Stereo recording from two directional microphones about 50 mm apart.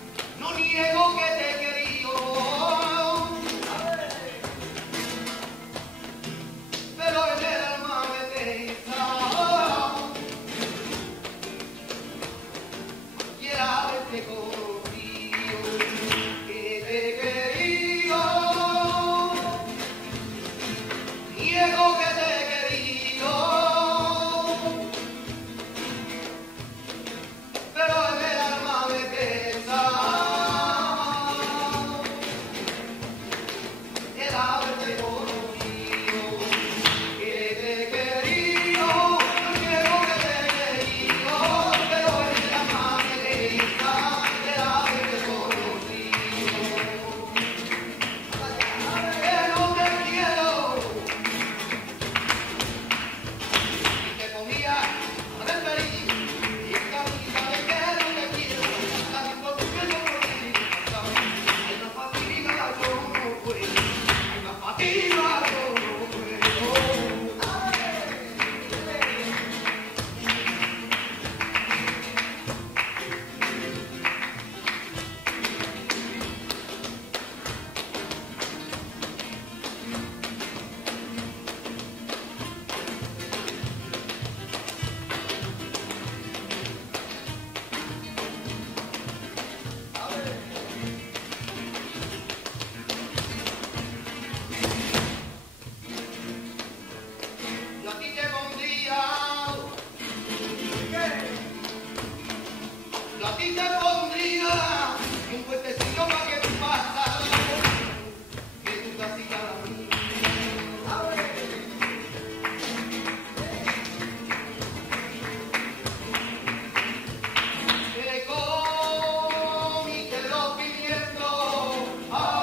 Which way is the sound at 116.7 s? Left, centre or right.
Left.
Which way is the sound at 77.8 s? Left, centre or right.
Left.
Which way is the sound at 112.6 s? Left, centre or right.
Centre.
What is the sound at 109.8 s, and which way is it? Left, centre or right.
Music, left.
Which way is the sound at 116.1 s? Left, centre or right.
Left.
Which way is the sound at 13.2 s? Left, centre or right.
Centre.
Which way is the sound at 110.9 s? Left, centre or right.
Left.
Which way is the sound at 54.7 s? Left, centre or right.
Left.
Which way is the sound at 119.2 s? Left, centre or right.
Left.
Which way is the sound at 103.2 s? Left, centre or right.
Left.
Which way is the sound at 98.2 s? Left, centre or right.
Left.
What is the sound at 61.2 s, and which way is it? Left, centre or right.
Music, left.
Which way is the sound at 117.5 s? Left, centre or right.
Left.